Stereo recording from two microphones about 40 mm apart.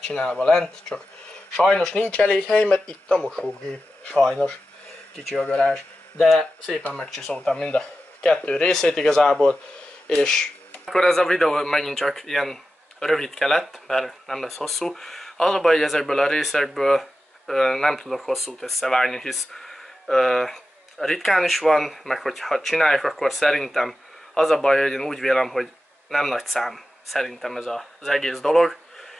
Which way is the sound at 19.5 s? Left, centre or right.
Centre.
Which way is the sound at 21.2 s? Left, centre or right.
Centre.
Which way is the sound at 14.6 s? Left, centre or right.
Centre.